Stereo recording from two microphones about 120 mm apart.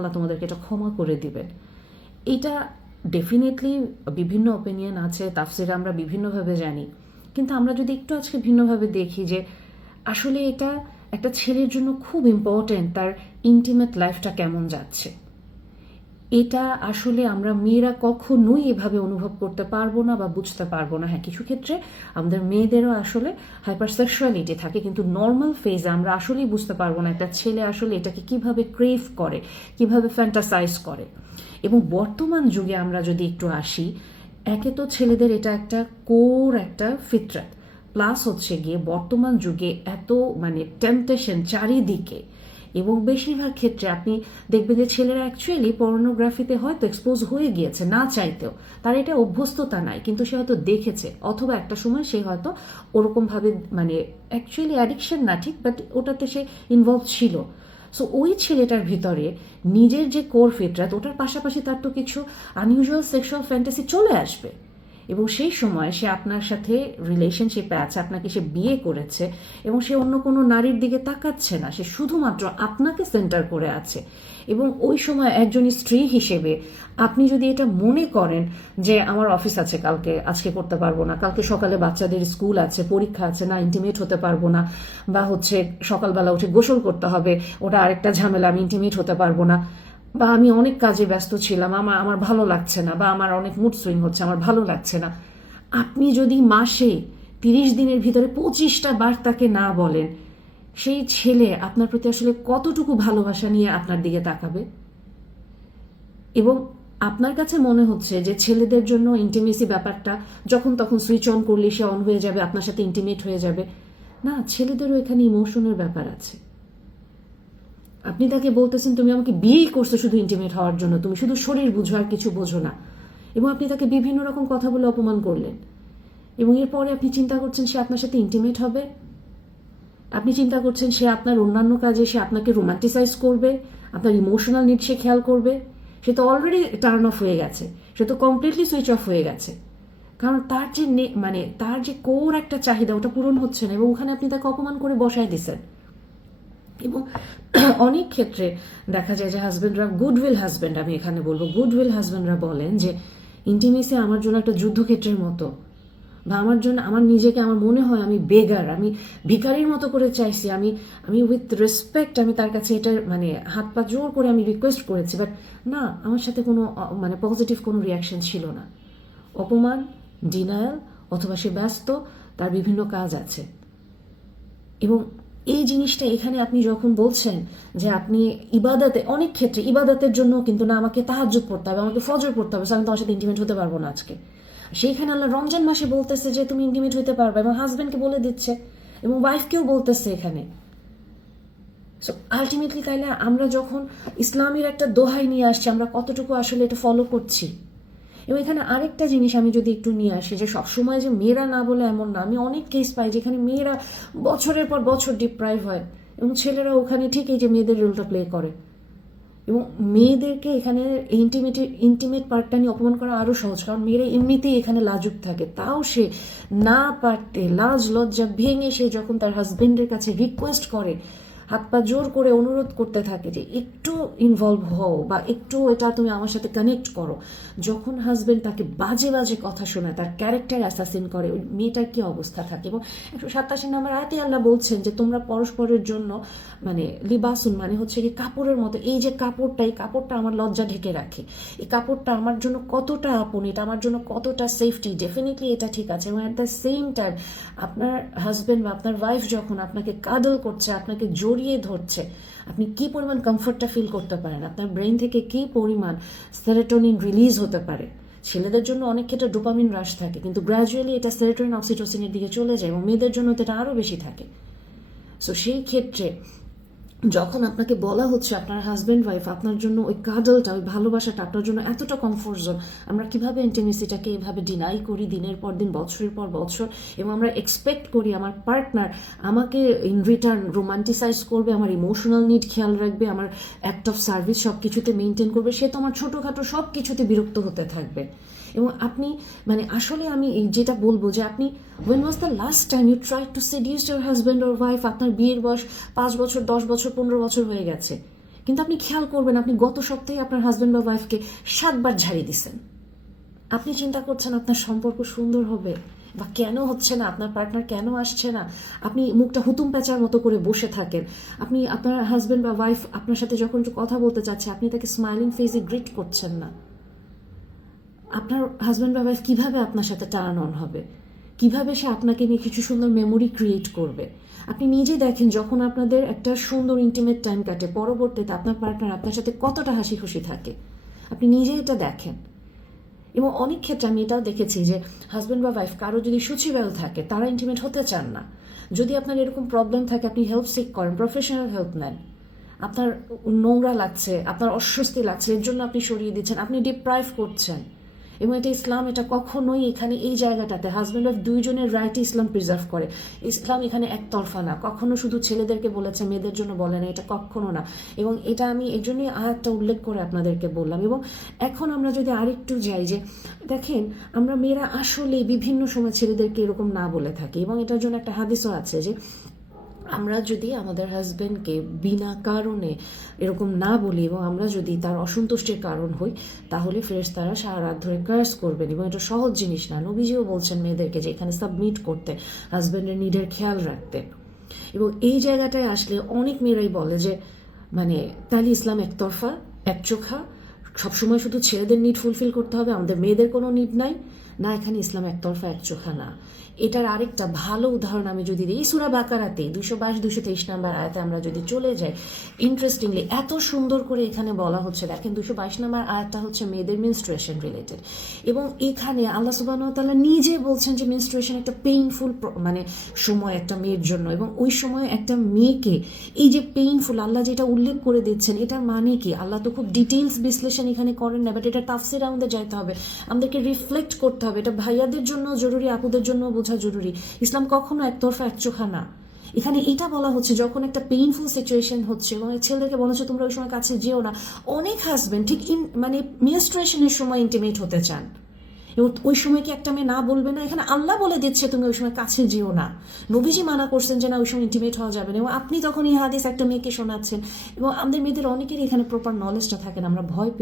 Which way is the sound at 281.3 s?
15° right (ahead or behind).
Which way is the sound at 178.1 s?
15° right (ahead or behind).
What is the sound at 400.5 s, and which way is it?
A woman's voice, 55° right (ahead or behind).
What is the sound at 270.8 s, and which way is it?
Speech, 20° right (ahead or behind).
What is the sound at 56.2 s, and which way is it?
Speech, 10° right (ahead or behind).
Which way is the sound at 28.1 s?
15° right (ahead or behind).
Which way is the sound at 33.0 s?
15° right (ahead or behind).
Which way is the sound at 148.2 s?
50° right (ahead or behind).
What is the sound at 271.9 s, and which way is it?
Speech, 20° right (ahead or behind).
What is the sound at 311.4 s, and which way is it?
A woman's voice, 15° right (ahead or behind).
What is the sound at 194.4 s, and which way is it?
A woman's voice, 15° right (ahead or behind).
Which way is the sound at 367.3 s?
15° right (ahead or behind).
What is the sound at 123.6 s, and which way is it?
A woman's voice, 15° right (ahead or behind).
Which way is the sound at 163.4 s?
15° right (ahead or behind).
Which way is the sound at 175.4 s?
10° right (ahead or behind).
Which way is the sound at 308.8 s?
15° right (ahead or behind).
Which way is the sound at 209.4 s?
15° right (ahead or behind).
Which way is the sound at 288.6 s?
40° right (ahead or behind).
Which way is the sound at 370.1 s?
15° right (ahead or behind).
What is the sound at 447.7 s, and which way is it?
A woman's voice, 15° right (ahead or behind).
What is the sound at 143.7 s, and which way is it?
Speech, 60° right (ahead or behind).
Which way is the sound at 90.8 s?
15° right (ahead or behind).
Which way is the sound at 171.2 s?
15° right (ahead or behind).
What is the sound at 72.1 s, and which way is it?
Speech, 15° right (ahead or behind).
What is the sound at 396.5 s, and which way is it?
A woman's voice, 15° right (ahead or behind).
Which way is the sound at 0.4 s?
15° right (ahead or behind).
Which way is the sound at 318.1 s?
20° right (ahead or behind).